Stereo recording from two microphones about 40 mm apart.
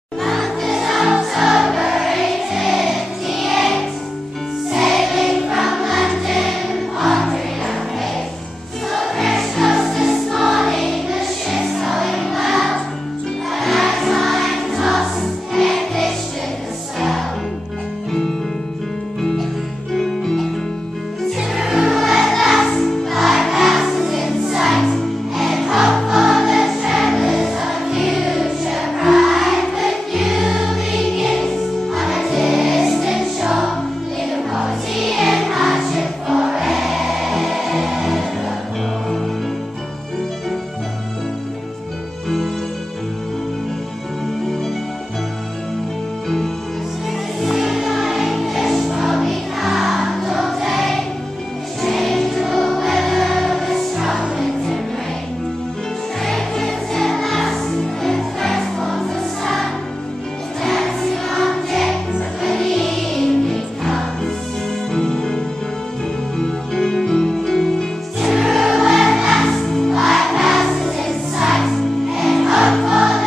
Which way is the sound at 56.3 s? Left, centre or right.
Centre.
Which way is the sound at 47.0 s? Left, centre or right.
Centre.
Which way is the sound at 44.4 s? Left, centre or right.
Centre.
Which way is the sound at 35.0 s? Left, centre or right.
Centre.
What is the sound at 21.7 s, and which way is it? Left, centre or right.
Music, centre.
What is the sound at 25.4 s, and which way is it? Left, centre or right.
Music, centre.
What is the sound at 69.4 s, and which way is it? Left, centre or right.
Music, centre.